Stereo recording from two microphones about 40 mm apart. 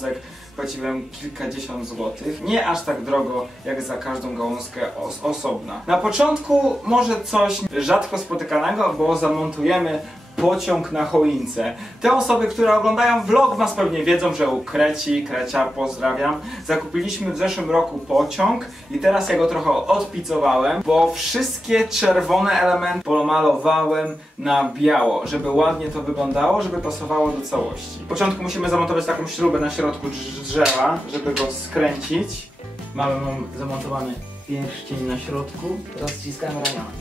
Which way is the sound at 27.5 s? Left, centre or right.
Centre.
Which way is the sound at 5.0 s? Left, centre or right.
Centre.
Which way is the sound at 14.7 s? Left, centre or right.
Centre.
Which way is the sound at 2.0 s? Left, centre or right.
Centre.